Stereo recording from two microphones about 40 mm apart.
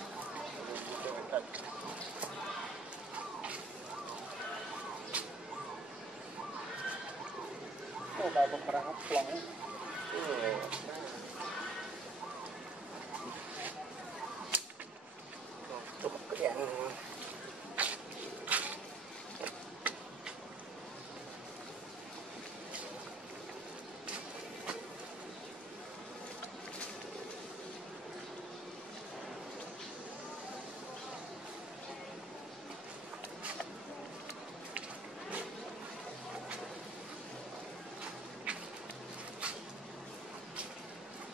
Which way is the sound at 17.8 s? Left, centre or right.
Right.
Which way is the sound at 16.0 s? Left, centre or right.
Right.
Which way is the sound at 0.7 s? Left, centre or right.
Right.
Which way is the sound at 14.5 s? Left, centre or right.
Right.